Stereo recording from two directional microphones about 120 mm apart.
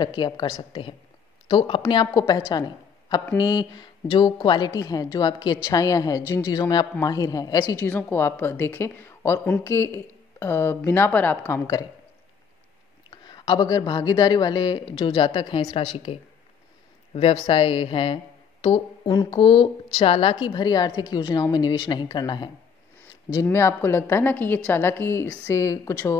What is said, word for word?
तरक्की आप कर सकते हैं। तो अपने आप को पहचानें, अपनी जो क्वालिटी हैं, जो आपकी अच्छाइयाँ हैं, जिन चीज़ों में आप माहिर हैं, ऐसी चीज़ों को आप देखें और उनके बिना पर आप काम करें। अब अगर भागीदारी वाले जो जातक हैं इस राशि के, व्यवसाय हैं, तो उनको चालाकी भरी आर्थिक योजनाओं में निवेश नहीं करना है। जिनमें आपको लगता है ना कि ये चालाकी से कुछ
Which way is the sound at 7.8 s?
20° left (ahead or behind).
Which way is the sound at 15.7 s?
55° left (ahead or behind).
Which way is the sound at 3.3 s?
35° left (ahead or behind).